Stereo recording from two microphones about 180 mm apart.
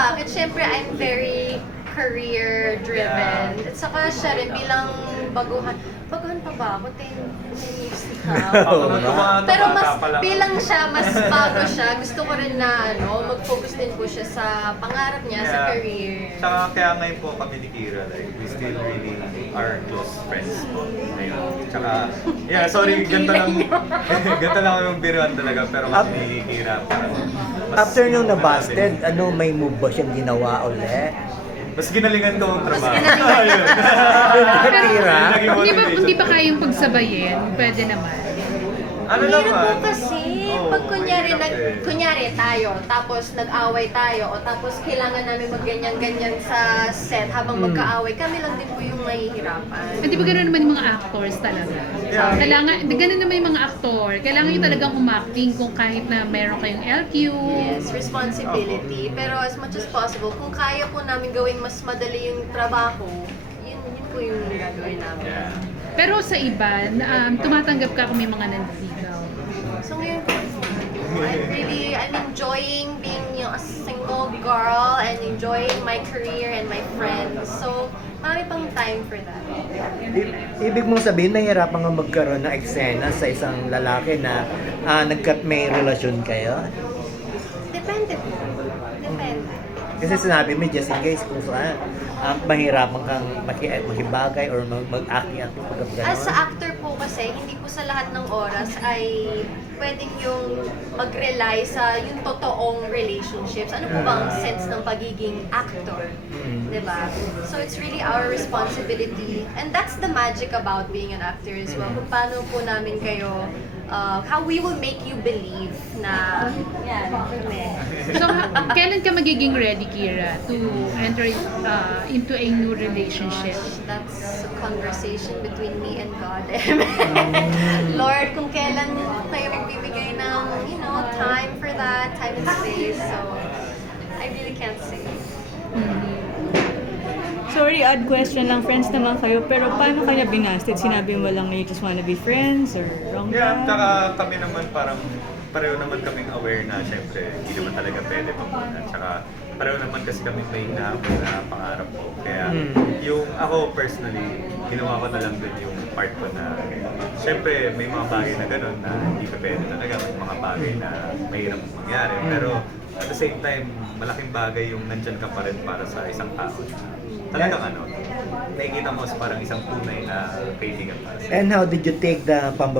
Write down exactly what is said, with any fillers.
Bakit? Siyempre, I'm very career-driven. At saka siya rin bilang baguhan. Baguhan pa ba ako? ten years na. Pero mas bilang siya, mas bago siya. Gusto ko rin na ano, mag-focus din po siya sa pangarap niya, yeah. sa career. Saka kaya ngayon po kami ni Kira, like, we still really are close friends po. Ngayon. Tsaka, yeah, sorry, ganito lang, ganito lang yung biruan talaga. Pero kami ni Kira, parang mas... After nung nabasted, ano, may move ba siyang ginawa ulit? Mas ginalingan ko ang trabaho. Mas ginalingan. Hindi ba, hindi ba kayong pagsabayin? Pwede naman. Ano naman? Meron po kasi, oh, pag kunyari, nag, kunyari tayo, tapos nag-away tayo, o tapos kailangan namin mag-ganyan-ganyan sa set habang hmm. magka-away, kami lang din po yung mahihirapan. Hindi ba gano'n naman yung mga actors talaga? Yeah. Kailangan, gano'n naman yung mga actor, kailangan hmm. yung talagang umacting kung kahit na meron kayong L Q. Yes, responsibility. Pero as much as possible, kung kaya po namin gawing mas madali yung trabaho, yun, yun po yung gagawin namin. Yeah. Pero sa iba, um, tumatanggap ka kung may mga nanligaw. So ngayon, I'm really, I'm enjoying being you know, a single girl and enjoying my career and my friends. So, marami pang time for that. I- ibig mong sabihin, nahihirapan nga magkaroon ng eksena sa isang lalaki na uh, nagkat may relasyon kayo? Depende po. Depende. Kasi sinabi mo, just in case kung saan, uh, mahirapan kang maki- makibagay or mag-acting at pagkakagano'n. As sa actor po kasi, hindi po sa lahat ng oras ay pwedeng yung mag-rely sa yung totoong relationships. Ano po bang sense ng pagiging actor? Mm-hmm. Diba? So it's really our responsibility. And that's the magic about being an actor as well. Kung paano po namin kayo Uh, how we will make you believe na yan. So, ha- kailan ka magiging ready, Kira, to enter uh, into a new relationship? Gosh, that's a conversation between me and God. Lord, kung kailan kayo magbibigay ng, you know, time for that, time and space. So, I really can't say. Mm-hmm. Sorry, odd question lang. Friends naman kayo, pero paano kaya binasted? Sinabi mo lang na you just wanna be friends or wrong yeah, ka? Yeah, kami naman parang pareho naman kaming aware na syempre hindi naman talaga pwede pa muna. Tsaka pareho naman kasi kami may hinahabol na pangarap ko. Kaya hmm. yung ako personally, ginawa ko na lang din yung part ko na syempre may mga bagay na gano'n na hindi pa pwede talaga. May mga bagay na mahirap mangyari. Pero at the same time, malaking bagay yung nandyan ka pa rin para sa isang tao. Talagang ano, nakikita mo parang isang tunay na kaibigan para sa. And how did you take the pamba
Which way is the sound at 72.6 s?
40° left (ahead or behind).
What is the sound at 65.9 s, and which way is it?
A woman's voice, 55° right (ahead or behind).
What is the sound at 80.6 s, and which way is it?
Speech, 10° left (ahead or behind).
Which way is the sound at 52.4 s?
50° right (ahead or behind).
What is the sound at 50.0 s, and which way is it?
A woman's voice, 50° right (ahead or behind).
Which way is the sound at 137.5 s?
40° left (ahead or behind).